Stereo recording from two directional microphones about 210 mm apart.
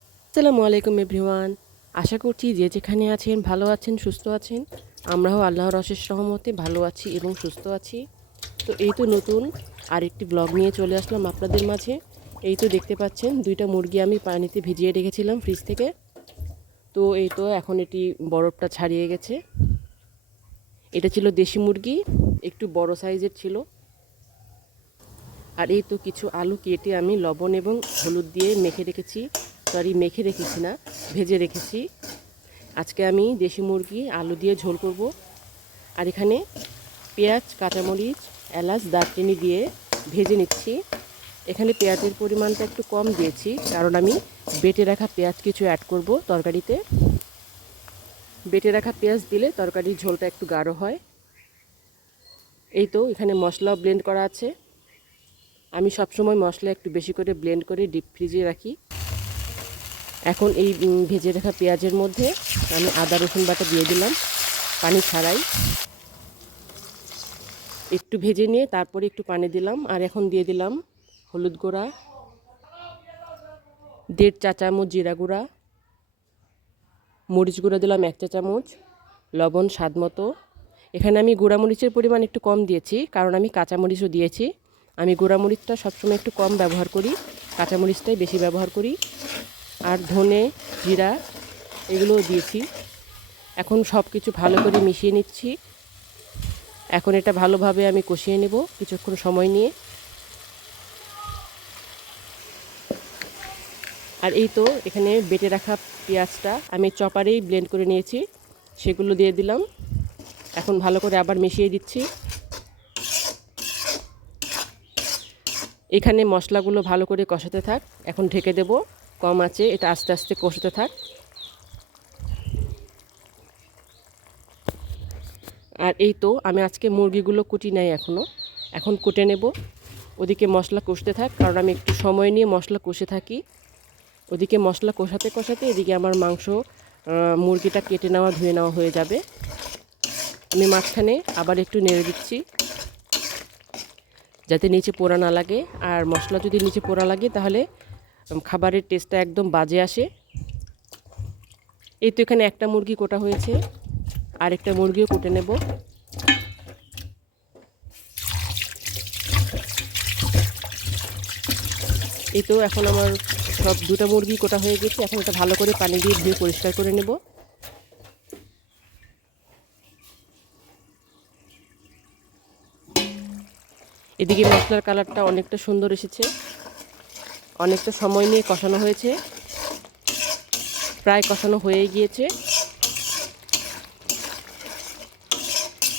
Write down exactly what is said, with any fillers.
আসসালামু আলাইকুম এভরিওয়ান। আশা করছি যে যেখানে আছেন ভালো আছেন, সুস্থ আছেন। আমরাও আল্লাহর অশেষ রহমতে ভালো আছি এবং সুস্থ আছি। তো এই তো নতুন আরেকটি ব্লগ নিয়ে চলে আসলাম আপনাদের মাঝে। এই তো দেখতে পাচ্ছেন দুইটা মুরগি আমি পানিতে ভিজিয়ে রেখেছিলাম ফ্রিজ থেকে। তো এই তো এখন এটি বরফটা ছাড়িয়ে গেছে। এটা ছিল দেশি মুরগি, একটু বড় সাইজের ছিল। আর এই তো কিছু আলু কেটে আমি লবণ এবং হলুদ দিয়ে মেখে রেখেছি। সরি মেখে রেখেছি না, ভেজে রেখেছি। আজকে আমি দেশি মুরগি আলু দিয়ে ঝোল করব। আর এখানে পেঁয়াজ, কাঁচামরিচ, এলাচ, দারচিনি দিয়ে ভেজে নিচ্ছি। এখানে পেঁয়াজের পরিমাণটা একটু কম দিয়েছি, কারণ আমি বেটে রাখা পেঁয়াজ কিছু অ্যাড করব তরকারিতে। বেটে রাখা পেঁয়াজ দিলে তরকারির ঝোলটা একটু গাঢ় হয়। এই তো এখানে মশলাও ব্লেন্ড করা আছে। আমি সবসময় মশলা একটু বেশি করে ব্লেন্ড করে ডিপ ফ্রিজে রাখি। এখন এই ভেজে রাখা পেঁয়াজের মধ্যে আমি আদা রসুন বাটা দিয়ে দিলাম পানি ছাড়াই। একটু ভেজে নিয়ে তারপরে একটু পানি দিলাম। আর এখন দিয়ে দিলাম হলুদ গুঁড়া, দেড় চা চামচ জিরা গুঁড়া, মরিচ গুঁড়া দিলাম এক চা চামচ, লবণ স্বাদ মতো। এখানে আমি গুঁড়া মরিচের পরিমাণ একটু কম দিয়েছি, কারণ আমি কাঁচামরিচও দিয়েছি। আমি গুঁড়া মরিচটা সবসময় একটু কম ব্যবহার করি, কাঁচামরিচটাই বেশি ব্যবহার করি। আর ধনে, জিরা এগুলোও দিয়েছি। এখন সব কিছু ভালো করে মিশিয়ে নিচ্ছি। এখন এটা ভালোভাবে আমি কষিয়ে নেব কিছুক্ষণ সময় নিয়ে। আর এই তো এখানে বেটে রাখা পেঁয়াজটা আমি চপারেই ব্লেন্ড করে নিয়েছি, সেগুলো দিয়ে দিলাম। এখন ভালো করে আবার মিশিয়ে দিচ্ছি। এখানে মশলাগুলো ভালো করে কষাতে থাক। এখন ঢেকে দেব কম আছে, এটা আস্তে আস্তে কষাতে থাক। আর এই তো আমি আজকে মুরগিগুলো কুটি নাই এখনও, এখন কুটে নেব। ওদিকে মশলা কষতে থাক, কারণ আমি একটু সময় নিয়ে মশলা কষে থাকি। ওদিকে মশলা কষাতে কষাতে এদিকে আমার মাংস মুরগিটা কেটে নেওয়া ধুয়ে নেওয়া হয়ে যাবে। আমি মাঝখানে আবার একটু নেড়ে দিচ্ছি, যাতে নিচে পোড়া না লাগে। আর মশলা যদি নিচে পোড়া লাগে তাহলে খাবারের টেস্টটা একদম বাজে আসে। এই তো এখানে একটা মুরগি কোটা হয়েছে, আর একটা মুরগিও কুটে নেব। এই তো এখন আমার সব দুটো মুরগি কোটা হয়ে গেছে। এখন এটা ভালো করে পানি দিয়ে ধুয়ে পরিষ্কার করে নেব। এদিকে মশলার কালারটা অনেকটা সুন্দর এসেছে, অনেকটা সময় নিয়ে কষানো হয়েছে, প্রায় কষানো হয়ে গিয়েছে।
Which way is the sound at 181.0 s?
45° right (ahead or behind).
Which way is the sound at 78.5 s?
10° right (ahead or behind).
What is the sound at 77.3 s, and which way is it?
Speech, 30° right (ahead or behind).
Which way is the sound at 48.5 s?
45° right (ahead or behind).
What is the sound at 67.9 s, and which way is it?
Speech, 35° right (ahead or behind).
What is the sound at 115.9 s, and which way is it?
Speech, 40° right (ahead or behind).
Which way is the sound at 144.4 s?
40° right (ahead or behind).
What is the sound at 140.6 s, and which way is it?
Cutlery, 40° right (ahead or behind).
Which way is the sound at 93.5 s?
40° right (ahead or behind).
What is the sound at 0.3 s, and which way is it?
Speech, 45° right (ahead or behind).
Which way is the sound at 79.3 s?
30° right (ahead or behind).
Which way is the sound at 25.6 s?
40° right (ahead or behind).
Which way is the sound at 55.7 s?
40° right (ahead or behind).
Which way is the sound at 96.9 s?
40° right (ahead or behind).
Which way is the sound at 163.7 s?
40° right (ahead or behind).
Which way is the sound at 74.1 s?
40° right (ahead or behind).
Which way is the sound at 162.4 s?
40° right (ahead or behind).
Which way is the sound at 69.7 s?
35° right (ahead or behind).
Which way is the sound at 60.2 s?
40° right (ahead or behind).